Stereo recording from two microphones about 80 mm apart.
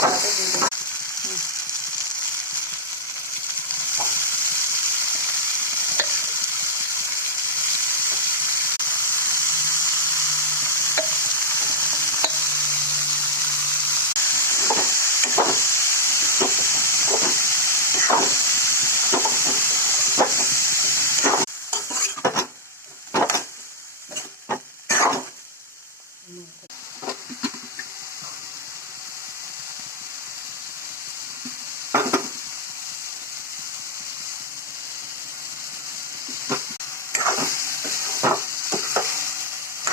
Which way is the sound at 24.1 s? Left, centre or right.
Left.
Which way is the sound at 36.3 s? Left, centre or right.
Right.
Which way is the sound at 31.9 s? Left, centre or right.
Right.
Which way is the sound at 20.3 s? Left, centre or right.
Left.